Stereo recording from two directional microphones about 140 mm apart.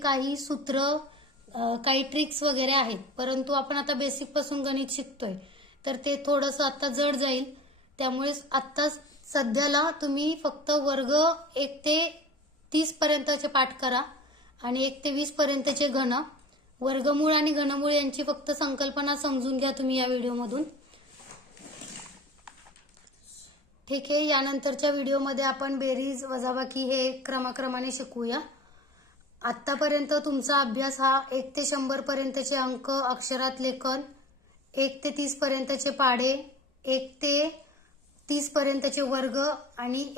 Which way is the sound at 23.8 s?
35° right (ahead or behind).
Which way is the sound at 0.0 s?
30° right (ahead or behind).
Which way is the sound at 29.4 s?
20° right (ahead or behind).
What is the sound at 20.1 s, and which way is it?
Speech, 40° right (ahead or behind).